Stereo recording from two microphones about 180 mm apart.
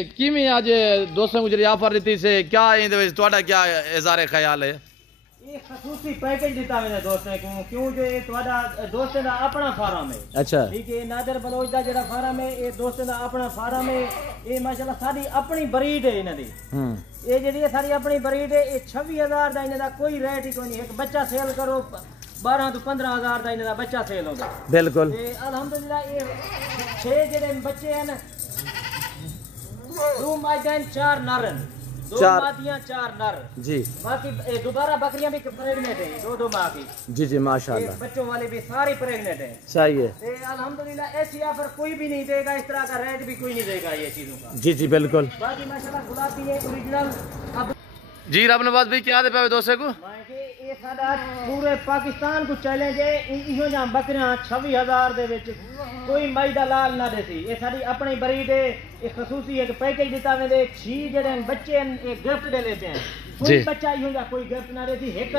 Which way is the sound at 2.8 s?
40° left (ahead or behind).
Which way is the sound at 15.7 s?
10° left (ahead or behind).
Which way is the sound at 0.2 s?
Centre (ahead or behind).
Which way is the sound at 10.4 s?
10° left (ahead or behind).